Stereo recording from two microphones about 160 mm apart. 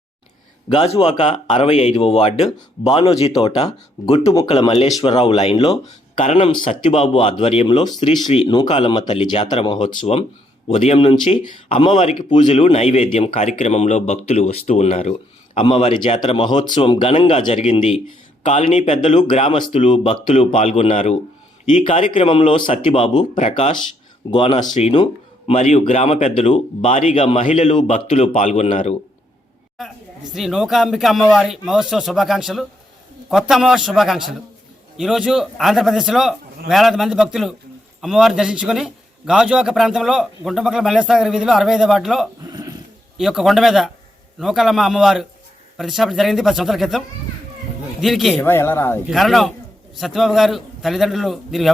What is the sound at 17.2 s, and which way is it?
A man's voice, 45° left (ahead or behind).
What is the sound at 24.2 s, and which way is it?
Speech, 30° left (ahead or behind).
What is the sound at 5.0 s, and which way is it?
Speech, 40° left (ahead or behind).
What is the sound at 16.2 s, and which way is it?
Speech, 30° left (ahead or behind).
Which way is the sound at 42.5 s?
25° right (ahead or behind).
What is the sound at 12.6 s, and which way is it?
Speech, 40° left (ahead or behind).